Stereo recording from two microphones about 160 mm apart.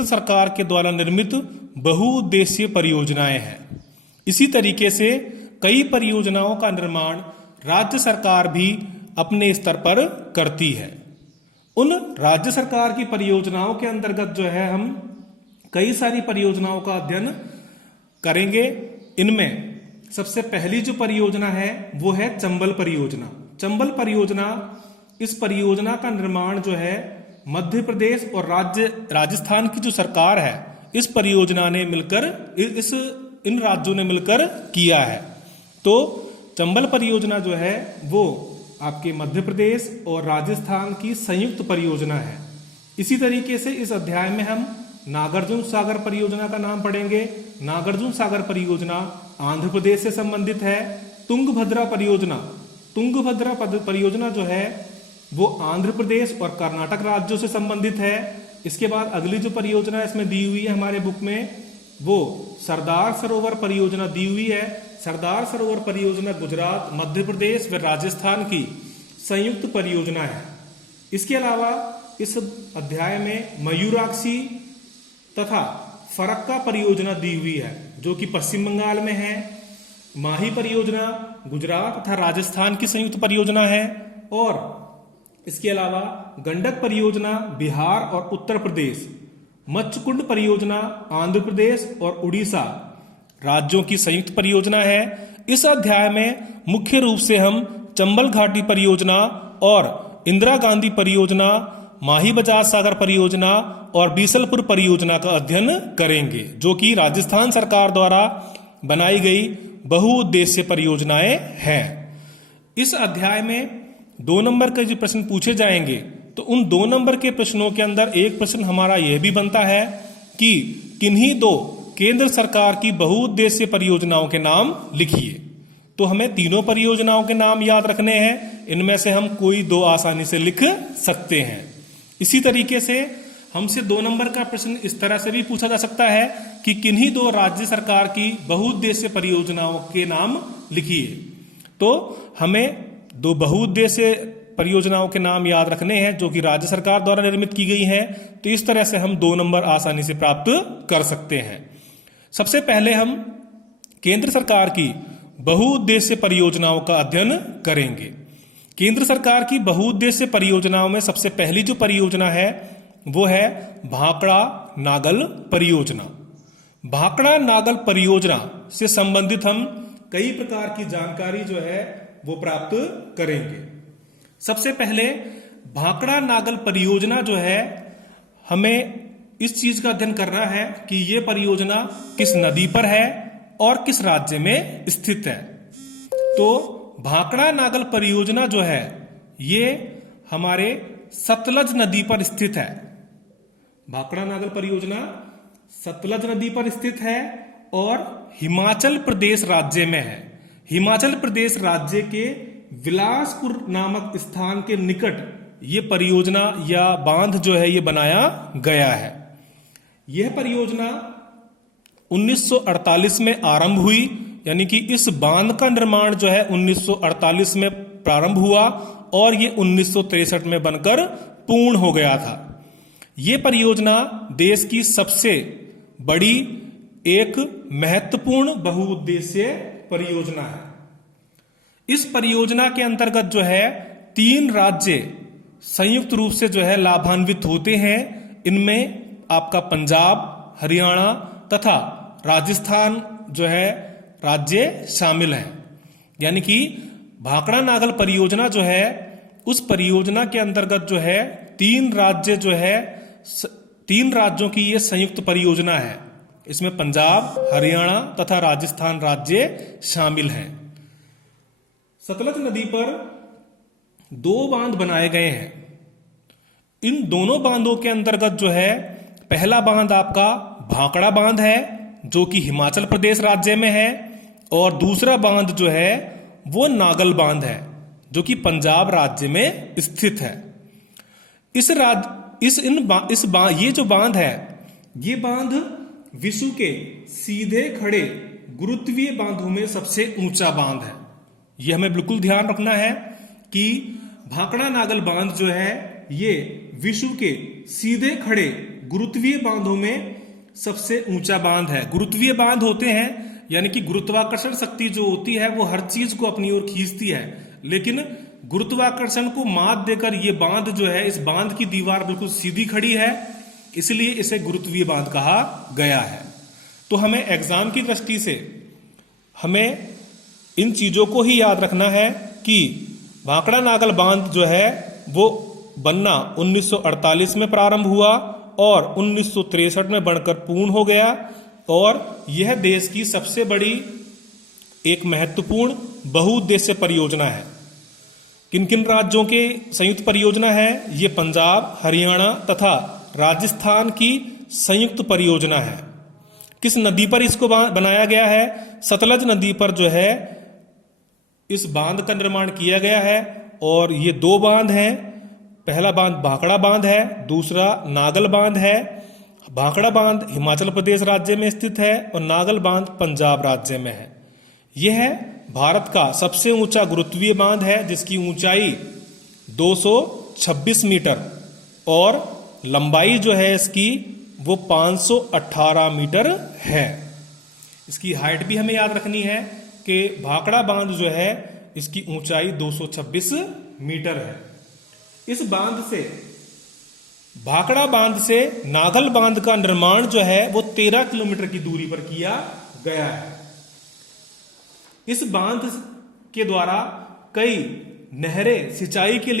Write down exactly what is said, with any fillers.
सरकार के द्वारा निर्मित बहुउद्देशीय परियोजनाएं हैं। इसी तरीके से कई परियोजनाओं का निर्माण राज्य सरकार भी अपने स्तर पर करती है। उन राज्य सरकार की परियोजनाओं के अंतर्गत जो है हम कई सारी परियोजनाओं का अध्ययन करेंगे। इनमें सबसे पहली जो परियोजना है वो है चंबल परियोजना। चंबल परियोजना, इस परियोजना का निर्माण जो है मध्य प्रदेश और राज्य राजस्थान की जो सरकार है, इस परियोजना ने मिलकर इस इन राज्यों ने मिलकर किया है। तो चंबल परियोजना जो है वो आपके मध्य प्रदेश और राजस्थान की संयुक्त परियोजना है। इसी तरीके से इस अध्याय में हम नागार्जुन सागर परियोजना का नाम पढ़ेंगे। नागार्जुन सागर परियोजना आंध्र प्रदेश से संबंधित है। तुंगभद्रा परियोजना, तुंगभद्रा परियोजना जो है वो आंध्र प्रदेश और कर्नाटक राज्यों से संबंधित है। इसके बाद अगली जो परियोजना इसमें दी हुई है हमारे बुक में, वो सरदार सरोवर परियोजना दी हुई है। सरदार सरोवर परियोजना गुजरात, मध्य प्रदेश व राजस्थान की संयुक्त परियोजना है। इसके अलावा इस अध्याय में मयूराक्षी तथा फरक्का परियोजना दी हुई है जो कि पश्चिम बंगाल में है। माही परियोजना गुजरात तथा राजस्थान की संयुक्त परियोजना है। और इसके अलावा गंडक परियोजना बिहार और उत्तर प्रदेश, मच्छकुंड परियोजना आंध्र प्रदेश और उड़ीसा राज्यों की संयुक्त परियोजना है। इस अध्याय में मुख्य रूप से हम चंबल घाटी परियोजना और इंदिरा गांधी परियोजना, माही बजाज सागर परियोजना और बीसलपुर परियोजना का अध्ययन करेंगे जो कि राजस्थान सरकार द्वारा बनाई गई बहुउद्देशीय परियोजनाएं हैं। इस अध्याय में दो नंबर के जो प्रश्न पूछे जाएंगे तो उन दो नंबर के प्रश्नों के अंदर एक प्रश्न हमारा यह भी बनता है कि किन्हीं दो केंद्र सरकार की बहुउद्देशीय परियोजनाओं के नाम लिखिए। तो हमें तीनों परियोजनाओं के नाम याद रखने हैं। इनमें से हम कोई दो आसानी से लिख सकते हैं। इसी तरीके से हमसे दो नंबर का प्रश्न इस तरह से भी पूछा जा सकता है कि किन्हीं दो राज्य सरकार की बहुउद्देशीय परियोजनाओं के नाम लिखिए। तो हमें दो बहुउद्देशीय परियोजनाओं के नाम याद रखने हैं जो कि राज्य सरकार द्वारा निर्मित की गई हैं। तो इस तरह से हम दो नंबर आसानी से प्राप्त कर सकते हैं। सबसे पहले हम केंद्र सरकार की बहुउद्देशीय परियोजनाओं का अध्ययन करेंगे। केंद्र सरकार की बहुउद्देशीय परियोजनाओं में सबसे पहली जो परियोजना है वो है भाखड़ा नागल परियोजना। भाखड़ा नागल परियोजना से संबंधित हम कई प्रकार की जानकारी जो है वो प्राप्त करेंगे। सबसे पहले भाखड़ा नागल परियोजना जो है, हमें इस चीज का अध्ययन करना है कि ये परियोजना किस नदी पर है और किस राज्य में स्थित है। तो भाखड़ा नागल परियोजना जो है ये हमारे सतलज नदी पर स्थित है। भाखड़ा नागल परियोजना सतलज नदी पर स्थित है और हिमाचल प्रदेश राज्य में है। हिमाचल प्रदेश राज्य के बिलासपुर नामक स्थान के निकट ये परियोजना या बांध जो है ये बनाया गया है। यह परियोजना उन्नीस सौ अड़तालीस में आरंभ हुई, यानी कि इस बांध का निर्माण जो है उन्नीस सौ अड़तालीस में प्रारंभ हुआ और ये उन्नीस सौ तिरसठ में बनकर पूर्ण हो गया था। ये परियोजना देश की सबसे बड़ी एक महत्वपूर्ण बहुउद्देशीय परियोजना है। इस परियोजना के अंतर्गत जो है तीन राज्य संयुक्त रूप से जो है लाभान्वित होते हैं। इनमें आपका पंजाब, हरियाणा तथा राजस्थान जो है राज्य शामिल हैं। यानी कि भाखड़ा नागल परियोजना जो है उस परियोजना के अंतर्गत जो है तीन राज्य जो है तीन राज्यों की ये संयुक्त परियोजना है। इसमें पंजाब, हरियाणा तथा राजस्थान राज्य शामिल हैं। सतलज नदी पर दो बांध बनाए गए हैं। इन दोनों बांधों के अंतर्गत जो है पहला बांध आपका भाखड़ा बांध है जो कि हिमाचल प्रदेश राज्य में है, और दूसरा बांध जो है वो नागल बांध है जो कि पंजाब राज्य में स्थित है। इस राज्य इस इन बा, इस बा, ये जो बांध है ये बांध विश्व के सीधे खड़े गुरुत्वीय बांधों में सबसे ऊंचा बांध है। ये हमें बिल्कुल ध्यान रखना है कि भाखड़ा नागल बांध जो है ये विश्व के सीधे खड़े गुरुत्वीय बांधों में सबसे ऊंचा बांध है। गुरुत्वीय बांध होते हैं यानी कि गुरुत्वाकर्षण शक्ति जो होती है वो हर चीज को अपनी ओर खींचती है, लेकिन गुरुत्वाकर्षण को मात देकर ये बांध जो है, इस बांध की दीवार बिल्कुल सीधी खड़ी है, इसलिए इसे गुरुत्वीय बांध कहा गया है। तो हमें एग्जाम की दृष्टि से हमें इन चीजों को ही याद रखना है कि भाखड़ा नागल बांध जो है वो बनना उन्नीस सौ अड़तालीस में प्रारंभ हुआ और उन्नीस सौ तिरसठ में बनकर पूर्ण हो गया, और यह देश की सबसे बड़ी एक महत्वपूर्ण बहुउद्देश्य परियोजना है। किन किन राज्यों के संयुक्त परियोजना है? ये पंजाब, हरियाणा तथा राजस्थान की संयुक्त परियोजना है। किस नदी पर इसको बनाया गया है? सतलज नदी पर जो है इस बांध का निर्माण किया गया है, और ये दो बांध हैं। पहला बांध भाखड़ा बांध है, दूसरा नागल बांध है। भाखड़ा बांध हिमाचल प्रदेश राज्य में स्थित है और नागल बांध पंजाब राज्य में है। यह भारत का सबसे ऊंचा गुरुत्वीय बांध है जिसकी ऊंचाई दो सौ छब्बीस मीटर और लंबाई जो है इसकी वो पाँच सौ अठारह मीटर है। इसकी हाइट भी हमें याद रखनी है कि भाखड़ा बांध जो है इसकी ऊंचाई दो सौ छब्बीस मीटर है। इस बांध से भाखड़ा बांध से नागल बांध का निर्माण जो है वो तेरह किलोमीटर की दूरी पर किया गया है। इस बांध के द्वारा कई नहरें सिंचाई के लिए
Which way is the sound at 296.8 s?
75° left (ahead or behind).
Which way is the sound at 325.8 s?
50° left (ahead or behind).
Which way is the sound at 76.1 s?
70° left (ahead or behind).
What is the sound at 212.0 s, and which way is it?
A man's voice, 60° left (ahead or behind).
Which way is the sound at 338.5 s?
45° left (ahead or behind).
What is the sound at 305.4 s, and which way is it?
A man's voice, 70° left (ahead or behind).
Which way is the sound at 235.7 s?
65° left (ahead or behind).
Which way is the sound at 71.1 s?
70° left (ahead or behind).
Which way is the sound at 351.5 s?
55° left (ahead or behind).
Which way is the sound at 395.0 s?
60° left (ahead or behind).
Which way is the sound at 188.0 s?
65° left (ahead or behind).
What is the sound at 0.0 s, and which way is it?
A man's voice, 55° left (ahead or behind).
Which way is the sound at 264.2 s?
60° left (ahead or behind).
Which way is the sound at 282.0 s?
60° left (ahead or behind).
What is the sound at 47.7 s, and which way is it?
A man's voice, 55° left (ahead or behind).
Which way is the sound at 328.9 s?
40° left (ahead or behind).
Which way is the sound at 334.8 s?
50° left (ahead or behind).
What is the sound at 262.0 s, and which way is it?
Speech, 75° left (ahead or behind).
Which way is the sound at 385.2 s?
65° left (ahead or behind).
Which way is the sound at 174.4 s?
70° left (ahead or behind).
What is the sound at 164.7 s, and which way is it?
A man's voice, 60° left (ahead or behind).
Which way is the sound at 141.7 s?
55° left (ahead or behind).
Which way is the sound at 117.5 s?
50° left (ahead or behind).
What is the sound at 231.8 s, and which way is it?
A man's voice, 70° left (ahead or behind).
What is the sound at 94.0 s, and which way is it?
A man's voice, 60° left (ahead or behind).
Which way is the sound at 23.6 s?
60° left (ahead or behind).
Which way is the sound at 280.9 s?
60° left (ahead or behind).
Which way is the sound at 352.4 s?
55° left (ahead or behind).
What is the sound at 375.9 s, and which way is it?
A man's voice, 50° left (ahead or behind).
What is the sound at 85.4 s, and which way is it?
A man's voice, 65° left (ahead or behind).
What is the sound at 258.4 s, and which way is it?
A man's voice, 65° left (ahead or behind).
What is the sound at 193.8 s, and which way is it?
A man's voice, 65° left (ahead or behind).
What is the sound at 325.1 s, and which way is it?
A man's voice, 30° left (ahead or behind).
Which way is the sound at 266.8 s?
55° left (ahead or behind).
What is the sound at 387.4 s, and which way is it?
A man's voice, 55° left (ahead or behind).